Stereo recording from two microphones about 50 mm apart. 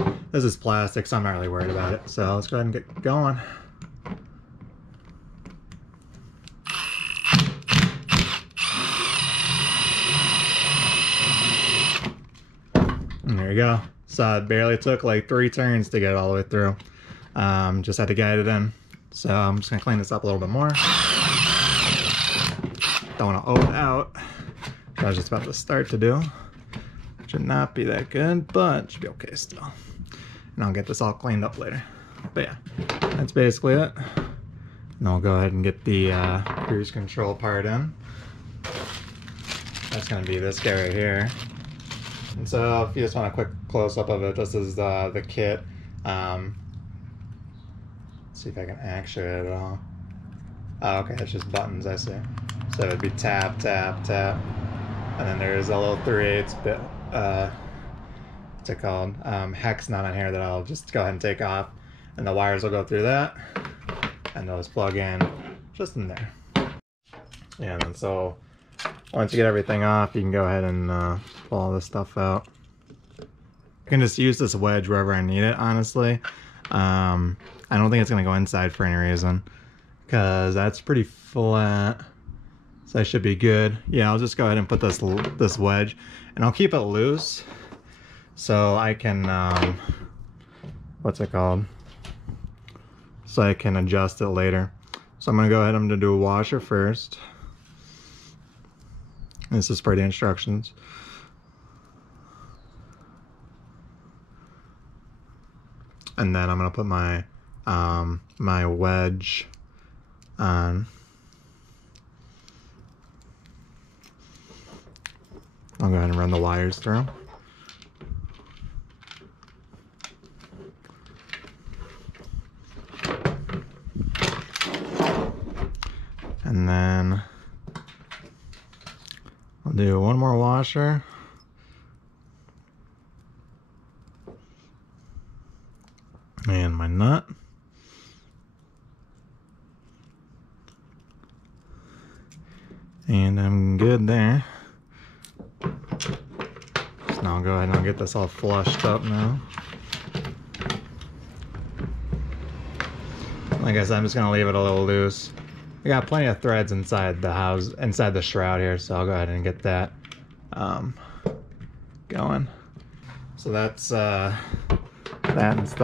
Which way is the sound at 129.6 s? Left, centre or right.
Right.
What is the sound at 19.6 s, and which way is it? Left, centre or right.
Speech, right.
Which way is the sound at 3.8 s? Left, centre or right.
Centre.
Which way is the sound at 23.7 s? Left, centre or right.
Right.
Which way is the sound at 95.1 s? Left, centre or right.
Right.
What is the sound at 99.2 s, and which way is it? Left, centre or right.
Speech, right.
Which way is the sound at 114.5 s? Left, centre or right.
Right.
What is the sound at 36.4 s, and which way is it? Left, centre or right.
Speech, centre.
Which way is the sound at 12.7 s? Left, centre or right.
Centre.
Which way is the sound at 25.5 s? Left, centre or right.
Right.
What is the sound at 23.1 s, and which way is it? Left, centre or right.
Speech, right.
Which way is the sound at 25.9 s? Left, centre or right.
Right.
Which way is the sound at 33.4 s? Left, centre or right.
Right.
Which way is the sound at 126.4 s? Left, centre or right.
Right.